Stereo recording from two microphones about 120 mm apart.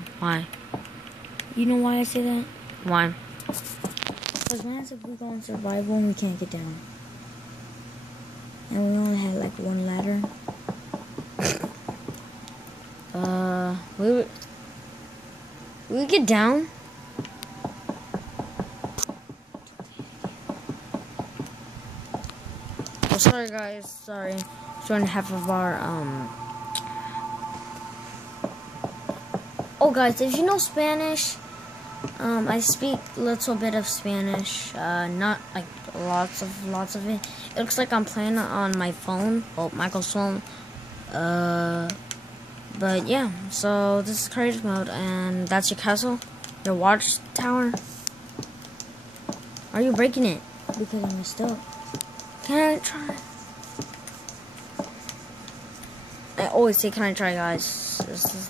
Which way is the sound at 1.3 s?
55° left (ahead or behind).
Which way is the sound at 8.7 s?
45° left (ahead or behind).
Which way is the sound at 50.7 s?
55° left (ahead or behind).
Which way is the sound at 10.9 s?
Centre (ahead or behind).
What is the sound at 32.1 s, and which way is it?
A woman's voice, centre (ahead or behind).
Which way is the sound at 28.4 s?
Centre (ahead or behind).